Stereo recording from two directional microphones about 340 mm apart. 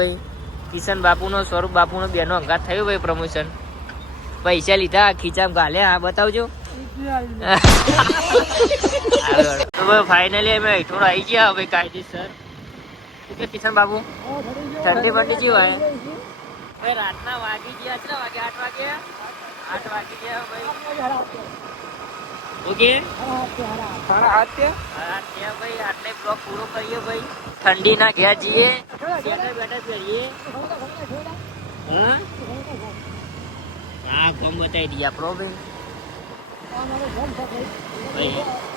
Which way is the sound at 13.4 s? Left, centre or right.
Centre.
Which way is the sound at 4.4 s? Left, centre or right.
Centre.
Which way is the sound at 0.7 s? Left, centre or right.
Centre.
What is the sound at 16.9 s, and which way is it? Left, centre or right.
Speech, centre.